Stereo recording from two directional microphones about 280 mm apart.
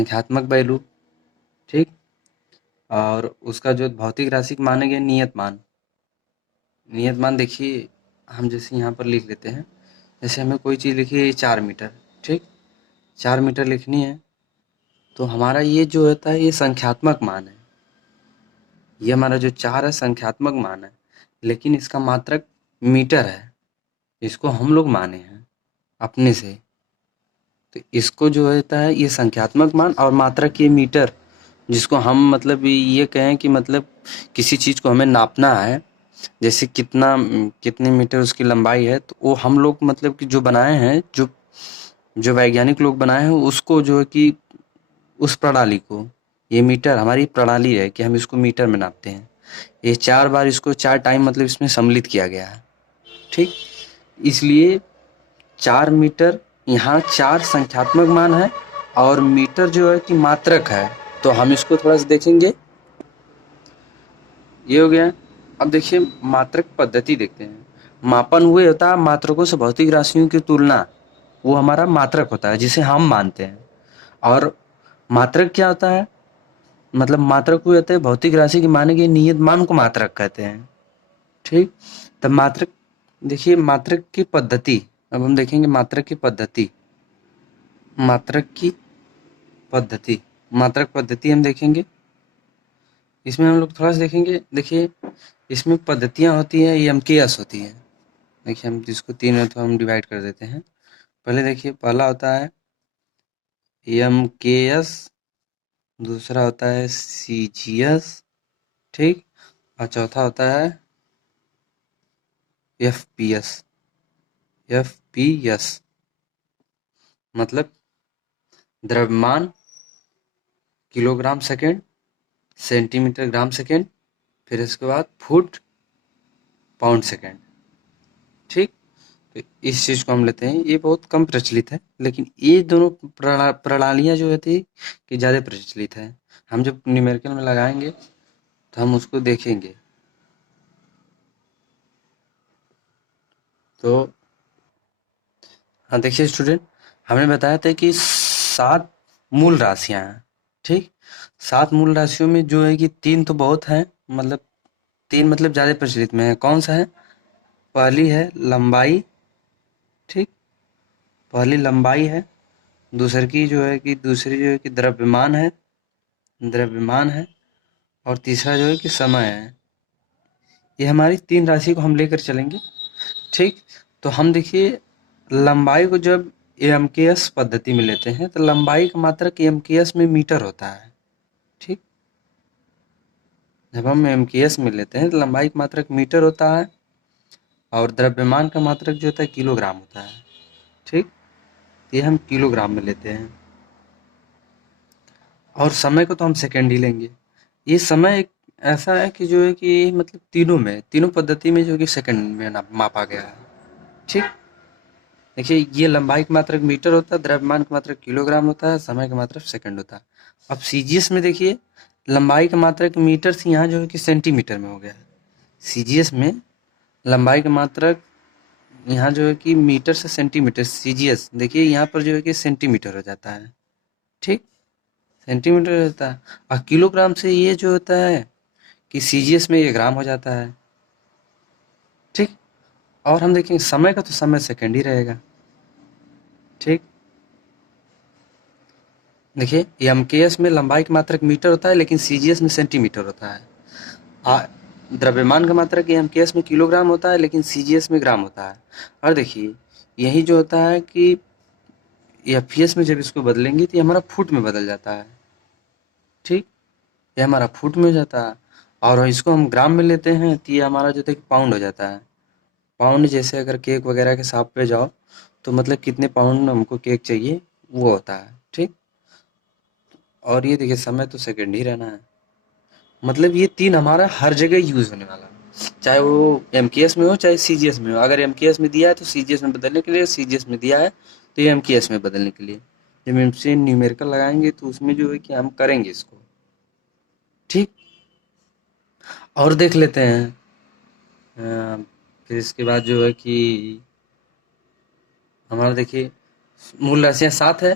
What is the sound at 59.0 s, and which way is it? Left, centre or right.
Speech, centre.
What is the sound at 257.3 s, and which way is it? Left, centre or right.
Speech, left.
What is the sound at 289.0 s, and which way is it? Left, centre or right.
Speech, left.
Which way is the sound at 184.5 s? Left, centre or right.
Left.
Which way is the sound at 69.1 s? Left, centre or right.
Left.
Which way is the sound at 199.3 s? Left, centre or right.
Left.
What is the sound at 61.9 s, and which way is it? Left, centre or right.
Speech, centre.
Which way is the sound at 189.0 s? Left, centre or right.
Left.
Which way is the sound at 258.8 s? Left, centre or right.
Left.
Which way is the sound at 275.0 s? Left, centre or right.
Left.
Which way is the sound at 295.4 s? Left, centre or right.
Left.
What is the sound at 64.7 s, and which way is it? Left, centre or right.
Speech, centre.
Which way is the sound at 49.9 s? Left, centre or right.
Left.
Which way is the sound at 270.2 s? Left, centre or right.
Left.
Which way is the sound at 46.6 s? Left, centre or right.
Centre.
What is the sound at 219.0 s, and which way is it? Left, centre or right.
Speech, centre.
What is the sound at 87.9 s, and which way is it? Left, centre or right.
A man's voice, centre.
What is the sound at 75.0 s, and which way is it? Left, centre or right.
A man's voice, centre.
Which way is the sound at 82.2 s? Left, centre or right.
Centre.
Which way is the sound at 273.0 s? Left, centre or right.
Left.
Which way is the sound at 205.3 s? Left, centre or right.
Left.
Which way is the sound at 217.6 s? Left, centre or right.
Left.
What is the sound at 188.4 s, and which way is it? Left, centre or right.
Speech, centre.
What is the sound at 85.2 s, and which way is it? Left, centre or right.
Speech, left.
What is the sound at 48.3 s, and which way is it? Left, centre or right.
Speech, left.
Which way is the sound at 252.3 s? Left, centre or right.
Left.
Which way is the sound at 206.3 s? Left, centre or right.
Left.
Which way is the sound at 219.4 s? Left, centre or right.
Left.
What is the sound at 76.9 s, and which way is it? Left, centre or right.
A man's voice, centre.